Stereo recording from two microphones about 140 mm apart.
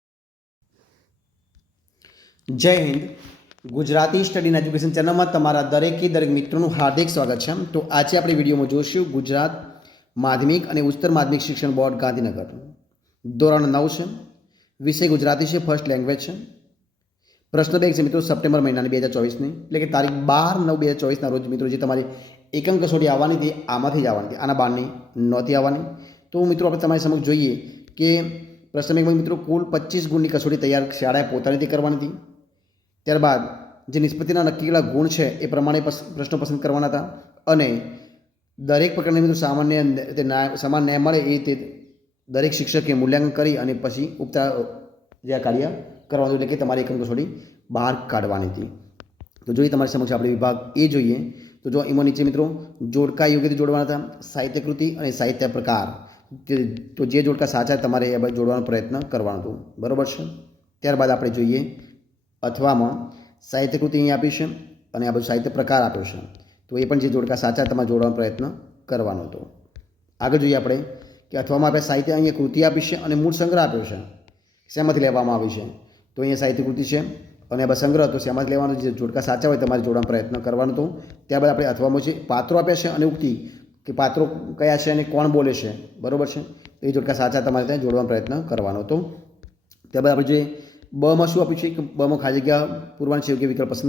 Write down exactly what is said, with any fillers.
जय Hind. Gujarati study and education channel में तमारा दरेके दरेक मित्रों हार्दिक स्वागत है। तो आज आप वीडियो में जोशू गुजरात माध्यमिक और उच्चतर माध्यमिक शिक्षण बोर्ड गांधीनगर धोरण नौ है। विषय गुजराती है, फर्स्ट लैंग्वेज है। प्रश्न बैंक है मित्रों सप्टेम्बर महीना बे हज़ार चौबीस એટલે કે તારીખ બાર નવ બે હજાર ચોવીસના રોજ મિત્રો જે તમારી એકમ કસોટી આવવાની હતી આમાંથી જ આવવાની હતી, આના બહારની નહોતી આવવાની। તો મિત્રો આપણે તમારી સમક્ષ જોઈએ કે પ્રશ્ન બેંકમાં મિત્રો કુલ પચીસ ગુણની કસોટી તૈયાર શાળાએ પોતાની રીતે કરવાની હતી। ત્યારબાદ જે નિષ્પત્તિના નક્કી કરેલા ગુણ છે એ પ્રમાણે પ્રશ્નો પસંદ કરવાના હતા અને દરેક પ્રકારની મિત્રો સામાન્ય રીતે સમાન ન્યાય મળે એ રીતે દરેક શિક્ષકે મૂલ્યાંકન કરી અને પછી ઉપતા જે આ કાર્ય કરવાનું એટલે કે તમારી એકમ કસોટી બહાર કાઢવાની હતી। તો જોઈએ તમારી સમક્ષ આપણે વિભાગ એ જોઈએ તો જો એમાં નીચે મિત્રો જોડકા યોગ્ય રીતે જોડવાના હતા, સાહિત્યકૃતિ અને સાહિત્ય પ્રકાર, તો જે જોડકા સાચા તમારે એ બાજુ જોડવાનો પ્રયત્ન કરવાનો હતો, બરાબર છે। ત્યારબાદ આપણે જોઈએ અથવામાં સાહિત્યકૃતિ અહીં આપી છે અને આ બધું સાહિત્ય પ્રકાર આપ્યો છે, તો એ પણ જે જોડકા સાચા તમારે જોડવાનો પ્રયત્ન કરવાનો હતો। આગળ જોઈએ આપણે કે અથવામાં આપણે સાહિત્ય અહીંયા કૃતિ આપી છે અને મૂળ સંગ્રહ આપ્યો છે, શેમાંથી લેવામાં આવી છે તો અહીંયા સાહિત્ય કૃતિ છે અને આ સંગ્રહ તો શેમાંથી લેવાનો, જે જોડકા સાચા હોય તમારે જોડવાનો પ્રયત્ન કરવાનો હતો। ત્યારબાદ આપણે અથવામાં છે પાત્રો આપ્યા છે અને ઉક્તિ કે પાત્રો કયા છે અને કોણ બોલે છે, બરાબર છે, તો એ જોડકા સાચા તમારે ત્યાં જોડવાનો પ્રયત્ન કરવાનો હતો। ત્યારબાદ આપણે જે બમાં શું આપ્યું છે કે બમાં ખાલી જગ્યા પૂરવાની છે યોગ્ય વિકલ્પ પસંદ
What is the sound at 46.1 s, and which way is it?
A man's voice, 30° left (ahead or behind).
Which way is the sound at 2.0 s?
25° left (ahead or behind).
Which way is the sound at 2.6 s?
25° left (ahead or behind).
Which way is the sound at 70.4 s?
30° left (ahead or behind).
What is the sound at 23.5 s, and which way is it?
A man's voice, 25° left (ahead or behind).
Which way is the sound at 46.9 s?
25° left (ahead or behind).